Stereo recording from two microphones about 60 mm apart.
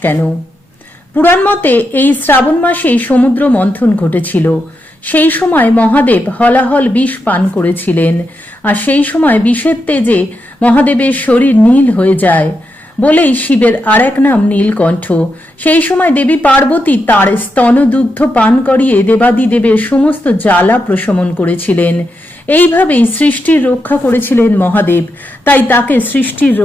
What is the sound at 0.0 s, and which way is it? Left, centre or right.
Speech, left.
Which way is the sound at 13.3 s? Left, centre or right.
Left.